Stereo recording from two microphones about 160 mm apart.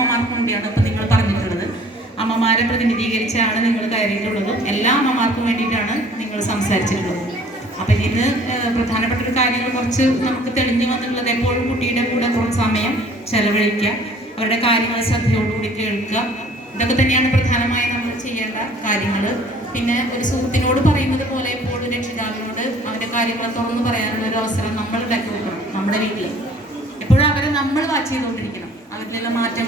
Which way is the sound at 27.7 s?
20° left (ahead or behind).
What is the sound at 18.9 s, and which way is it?
A woman's voice, 50° left (ahead or behind).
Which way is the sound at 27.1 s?
35° left (ahead or behind).